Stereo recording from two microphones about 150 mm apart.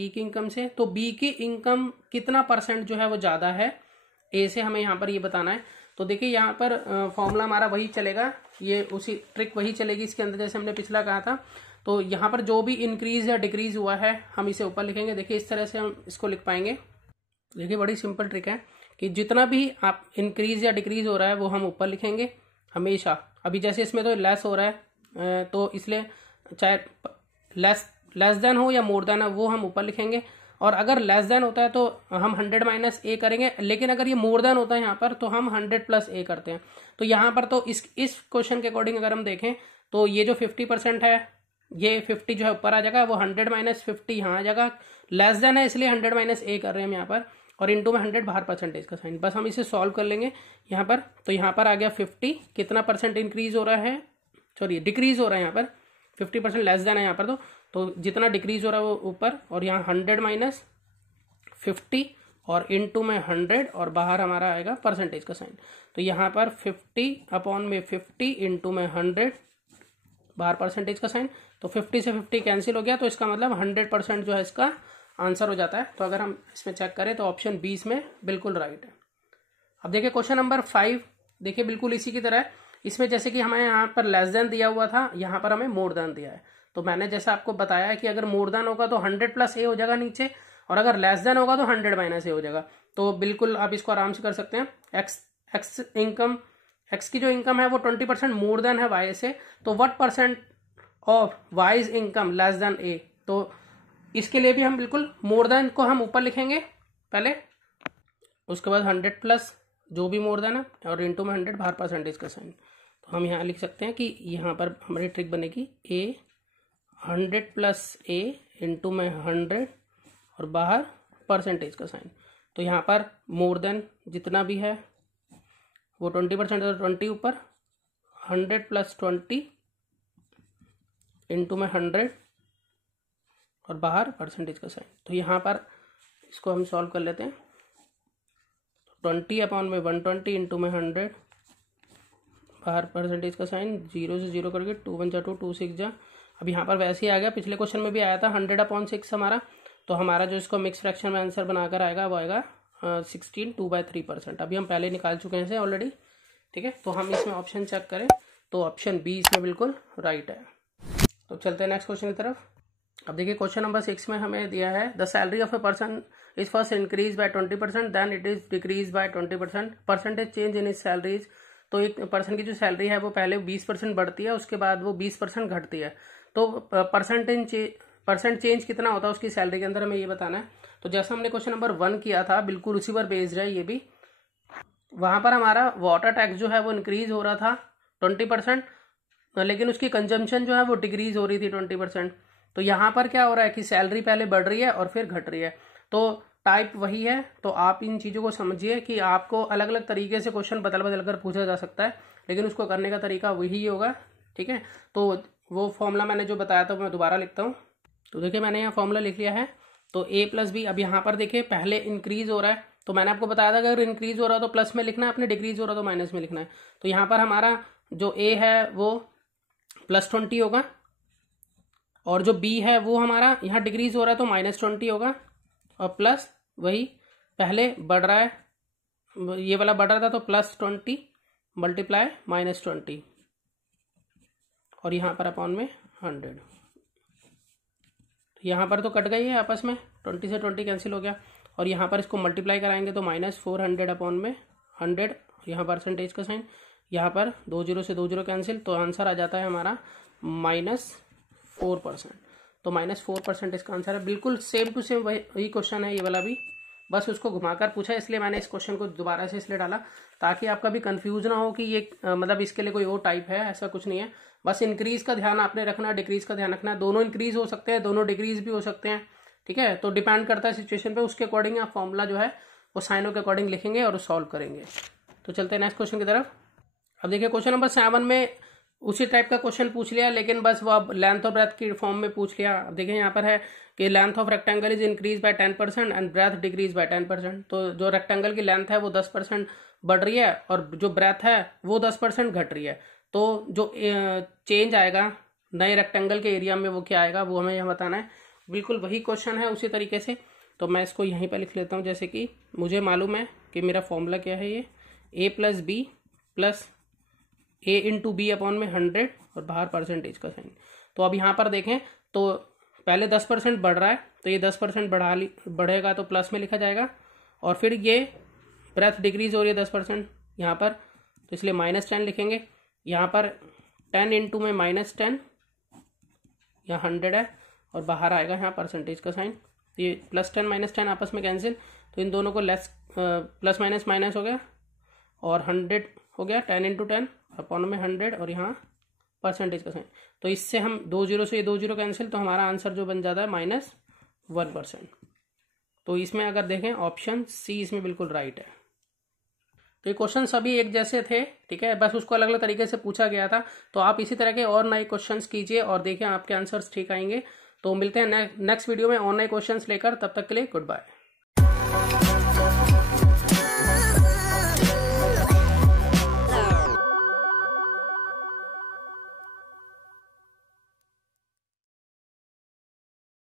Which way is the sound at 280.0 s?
30° right (ahead or behind).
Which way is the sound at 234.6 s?
45° right (ahead or behind).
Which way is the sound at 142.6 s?
40° right (ahead or behind).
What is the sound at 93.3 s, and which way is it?
Speech, 25° right (ahead or behind).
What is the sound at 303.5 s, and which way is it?
Speech, 50° right (ahead or behind).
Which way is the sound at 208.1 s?
40° right (ahead or behind).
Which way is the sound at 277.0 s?
40° right (ahead or behind).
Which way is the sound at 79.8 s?
30° right (ahead or behind).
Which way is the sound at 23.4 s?
40° right (ahead or behind).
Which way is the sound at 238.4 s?
40° right (ahead or behind).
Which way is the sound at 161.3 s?
30° right (ahead or behind).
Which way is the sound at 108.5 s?
40° right (ahead or behind).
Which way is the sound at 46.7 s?
40° right (ahead or behind).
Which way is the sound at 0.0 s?
40° right (ahead or behind).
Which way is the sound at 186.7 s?
15° right (ahead or behind).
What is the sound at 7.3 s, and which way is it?
Speech, 20° right (ahead or behind).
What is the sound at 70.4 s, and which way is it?
Speech, 40° right (ahead or behind).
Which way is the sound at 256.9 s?
30° right (ahead or behind).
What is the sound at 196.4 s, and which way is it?
Speech, 25° right (ahead or behind).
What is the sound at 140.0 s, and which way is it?
Speech, 40° right (ahead or behind).